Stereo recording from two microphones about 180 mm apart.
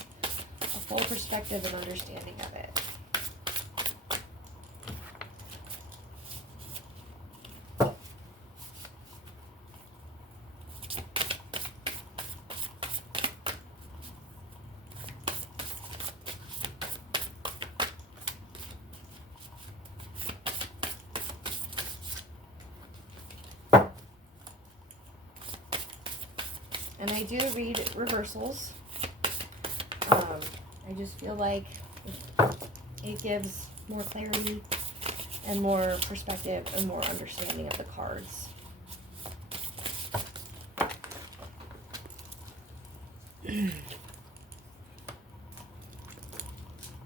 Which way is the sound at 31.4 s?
50° right (ahead or behind).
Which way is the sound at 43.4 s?
50° right (ahead or behind).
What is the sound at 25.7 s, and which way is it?
Shuffling cards, 30° right (ahead or behind).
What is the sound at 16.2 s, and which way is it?
Shuffling cards, 25° right (ahead or behind).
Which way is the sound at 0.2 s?
30° right (ahead or behind).